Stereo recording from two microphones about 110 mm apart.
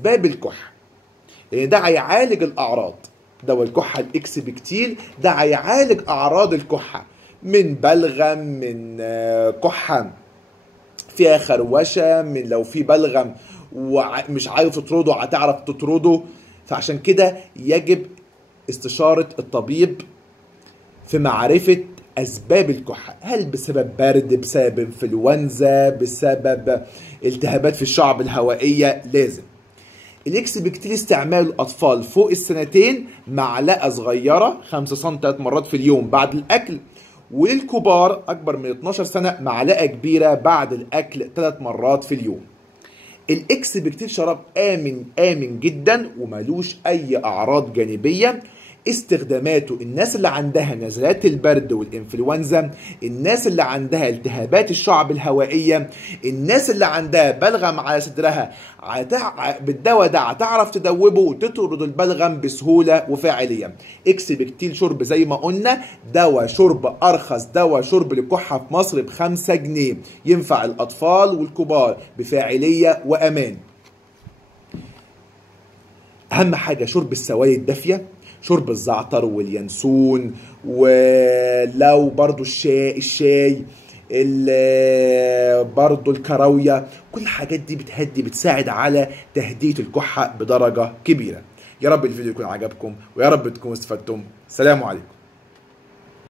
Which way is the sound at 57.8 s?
20° right (ahead or behind).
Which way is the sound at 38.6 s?
20° right (ahead or behind).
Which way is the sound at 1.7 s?
15° right (ahead or behind).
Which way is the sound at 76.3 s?
20° right (ahead or behind).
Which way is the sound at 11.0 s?
20° right (ahead or behind).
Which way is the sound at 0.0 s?
25° right (ahead or behind).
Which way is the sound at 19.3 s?
20° right (ahead or behind).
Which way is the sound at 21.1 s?
20° right (ahead or behind).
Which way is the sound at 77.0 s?
20° right (ahead or behind).